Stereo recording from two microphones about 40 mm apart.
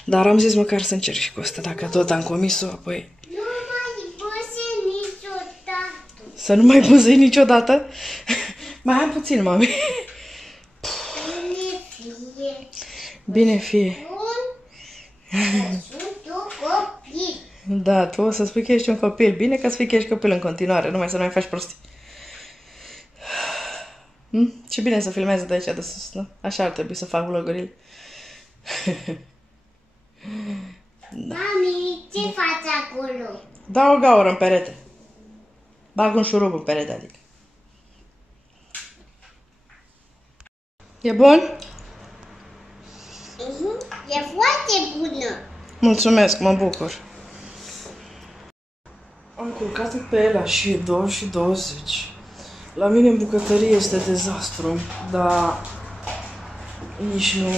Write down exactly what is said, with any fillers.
Dar am zis măcar să încerc și cu asta, dacă tot am comis-o, apoi... Nu mai buzi niciodată. Să nu mai buzi niciodată? Mai am puțin, mami. Bine fie. Bine fie. Sunt un copil. Da, tu o să spui că ești un copil. Bine că spui că ești copil în continuare, numai să nu mai faci prostii. Hm? Ce bine să filmezi de aici de sus, nu? Așa ar trebui să fac vlogurile. Da. Mami, ce faci acolo? Dau o gaură în perete. Bag un șurub în perete, adică. E bun? Uh-huh. E foarte bună. Mulțumesc, mă bucur. Am culcat pe ela și două și douăzeci. La mine în bucătărie este dezastru, dar nici nu...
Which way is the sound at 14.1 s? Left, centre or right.
Centre.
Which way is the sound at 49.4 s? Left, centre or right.
Centre.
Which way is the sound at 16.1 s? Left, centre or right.
Centre.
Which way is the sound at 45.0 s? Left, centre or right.
Centre.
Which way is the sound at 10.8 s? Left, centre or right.
Centre.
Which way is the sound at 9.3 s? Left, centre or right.
Centre.